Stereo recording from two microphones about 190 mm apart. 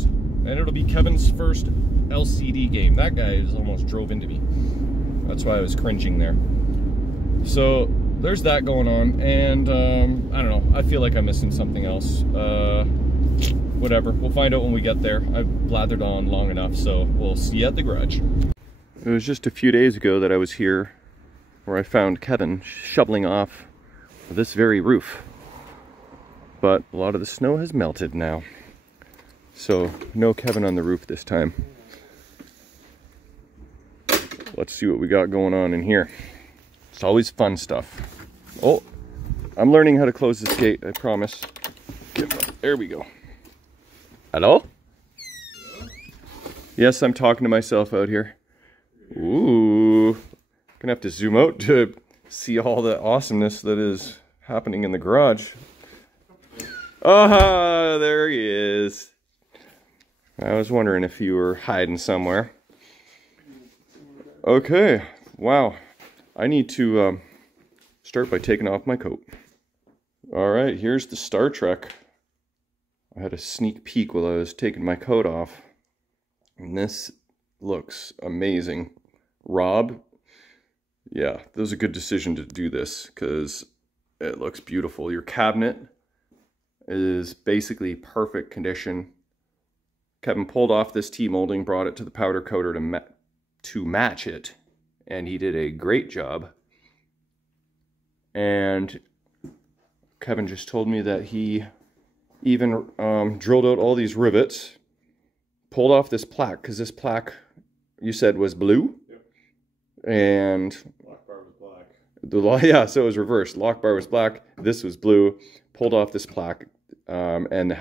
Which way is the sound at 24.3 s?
5° right (ahead or behind).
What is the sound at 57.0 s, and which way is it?
Speech, 10° left (ahead or behind).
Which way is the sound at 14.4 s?
25° left (ahead or behind).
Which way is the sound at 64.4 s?
Centre (ahead or behind).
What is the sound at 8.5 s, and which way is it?
Speech, 25° left (ahead or behind).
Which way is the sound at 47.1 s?
Centre (ahead or behind).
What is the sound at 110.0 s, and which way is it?
Speech, centre (ahead or behind).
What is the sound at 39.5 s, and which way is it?
Speech, 10° right (ahead or behind).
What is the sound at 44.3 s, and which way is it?
Speech, 10° right (ahead or behind).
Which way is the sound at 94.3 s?
5° left (ahead or behind).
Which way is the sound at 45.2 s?
60° left (ahead or behind).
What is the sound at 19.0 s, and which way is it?
Speech, 5° right (ahead or behind).